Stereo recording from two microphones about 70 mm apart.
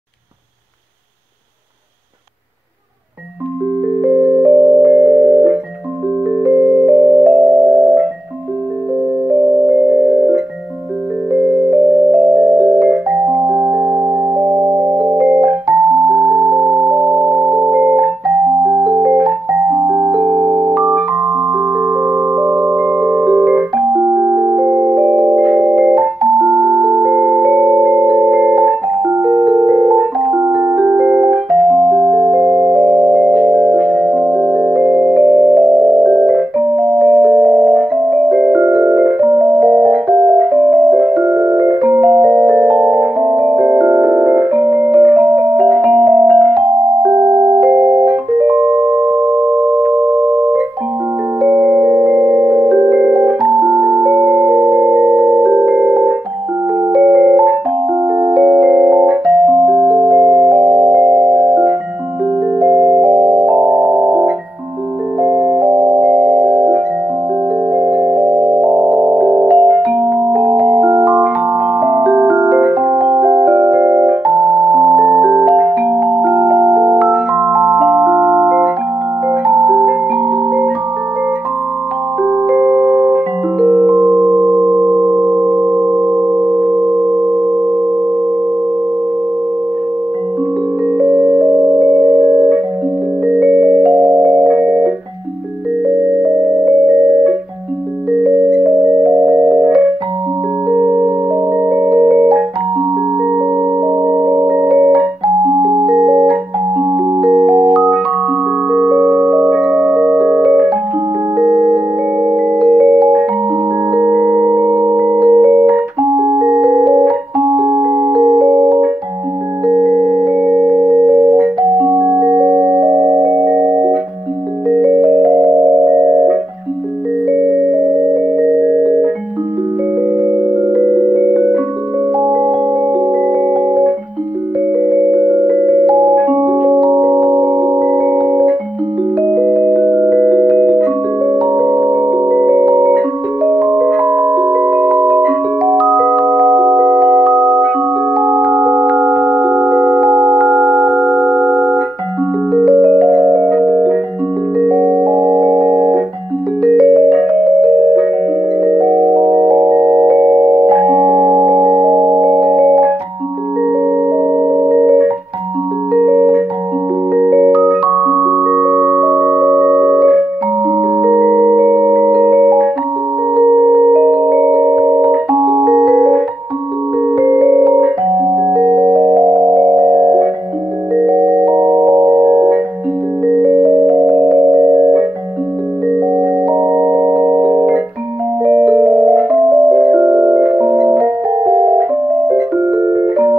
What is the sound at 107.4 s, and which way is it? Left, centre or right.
Music, centre.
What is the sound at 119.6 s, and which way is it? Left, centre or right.
Music, centre.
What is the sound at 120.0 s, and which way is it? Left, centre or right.
Music, centre.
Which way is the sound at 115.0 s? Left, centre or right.
Centre.